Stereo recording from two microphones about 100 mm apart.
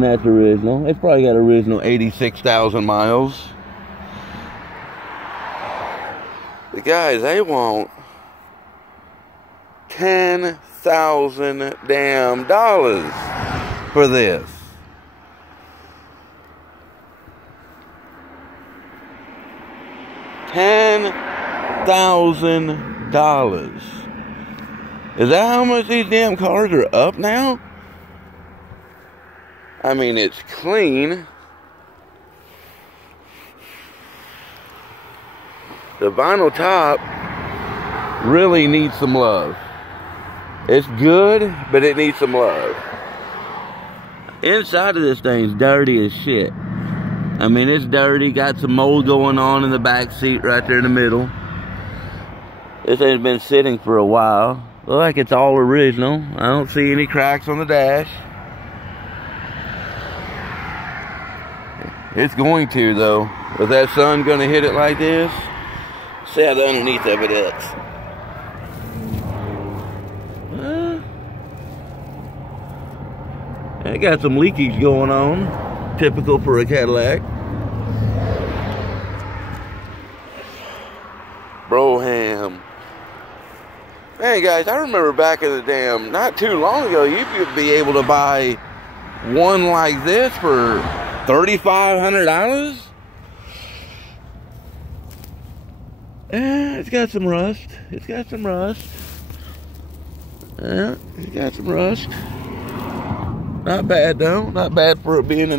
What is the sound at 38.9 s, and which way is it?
Speech, 55° right (ahead or behind).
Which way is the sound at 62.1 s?
30° right (ahead or behind).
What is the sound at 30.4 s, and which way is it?
Speech, 35° right (ahead or behind).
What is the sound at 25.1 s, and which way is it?
Speech, 90° right.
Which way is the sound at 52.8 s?
45° right (ahead or behind).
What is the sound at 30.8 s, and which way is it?
Speech, 20° right (ahead or behind).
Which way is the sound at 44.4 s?
60° right (ahead or behind).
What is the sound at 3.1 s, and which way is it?
Speech, 90° right.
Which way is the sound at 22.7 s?
90° right.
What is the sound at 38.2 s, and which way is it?
Speech, 30° right (ahead or behind).